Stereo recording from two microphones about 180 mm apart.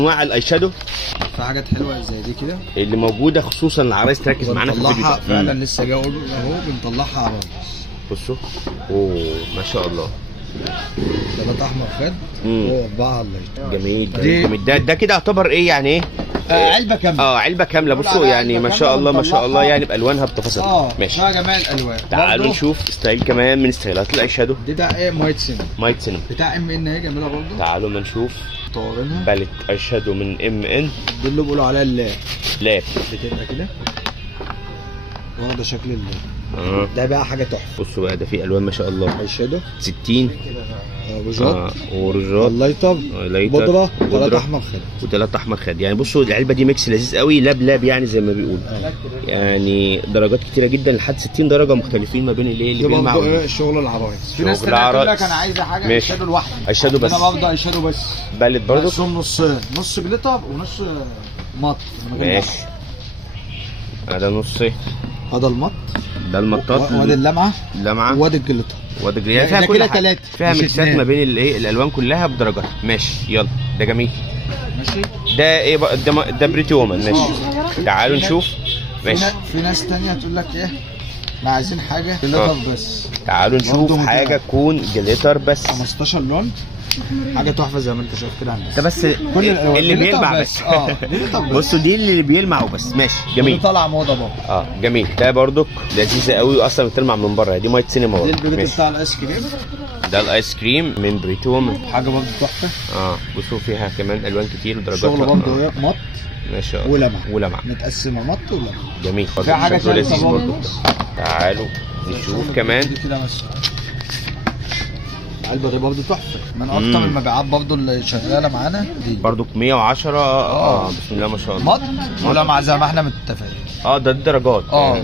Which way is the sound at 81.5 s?
25° left (ahead or behind).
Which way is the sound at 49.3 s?
30° right (ahead or behind).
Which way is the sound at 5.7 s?
65° left (ahead or behind).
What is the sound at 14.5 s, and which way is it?
Speech, 10° right (ahead or behind).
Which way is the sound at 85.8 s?
35° left (ahead or behind).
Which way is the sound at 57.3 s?
35° left (ahead or behind).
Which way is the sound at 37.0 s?
50° left (ahead or behind).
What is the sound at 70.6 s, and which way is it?
Speech, 10° right (ahead or behind).